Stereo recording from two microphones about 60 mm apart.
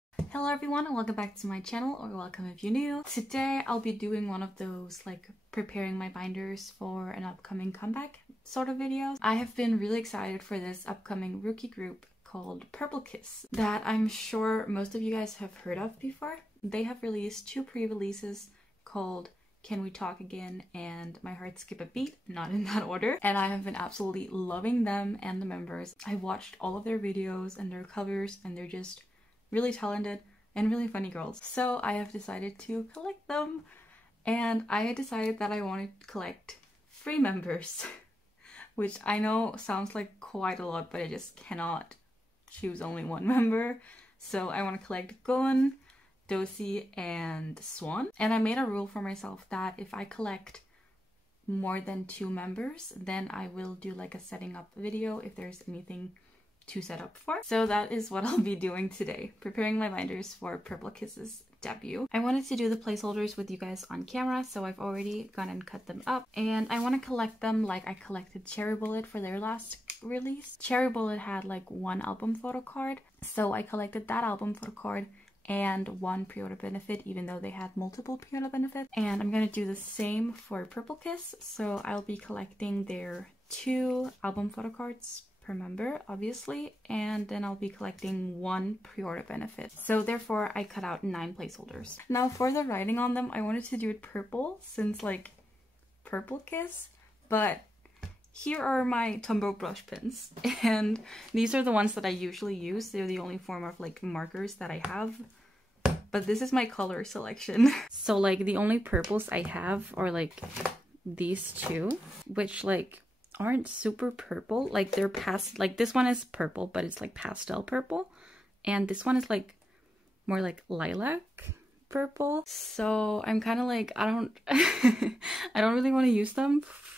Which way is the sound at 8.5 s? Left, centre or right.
Centre.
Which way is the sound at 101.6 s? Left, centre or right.
Right.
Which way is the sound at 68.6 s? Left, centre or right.
Left.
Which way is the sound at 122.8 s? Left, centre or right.
Centre.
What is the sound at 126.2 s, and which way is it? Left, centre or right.
Speech, centre.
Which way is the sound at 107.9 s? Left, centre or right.
Centre.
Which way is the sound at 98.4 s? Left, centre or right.
Centre.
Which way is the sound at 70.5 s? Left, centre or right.
Centre.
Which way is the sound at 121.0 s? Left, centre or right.
Right.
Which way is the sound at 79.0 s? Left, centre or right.
Centre.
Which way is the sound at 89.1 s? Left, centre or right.
Left.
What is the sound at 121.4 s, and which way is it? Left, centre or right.
Speech, right.